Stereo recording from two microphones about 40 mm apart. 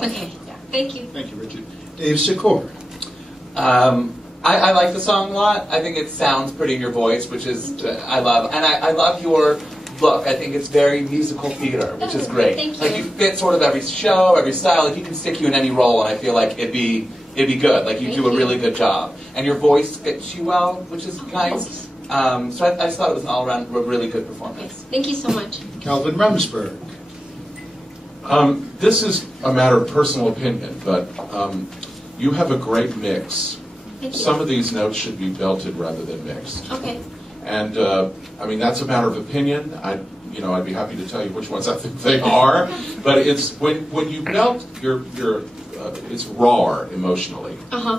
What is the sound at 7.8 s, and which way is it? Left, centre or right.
Speech, centre.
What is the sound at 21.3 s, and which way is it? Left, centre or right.
Speech, centre.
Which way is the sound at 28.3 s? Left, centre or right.
Centre.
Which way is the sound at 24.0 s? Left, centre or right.
Centre.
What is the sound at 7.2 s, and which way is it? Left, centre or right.
Speech, left.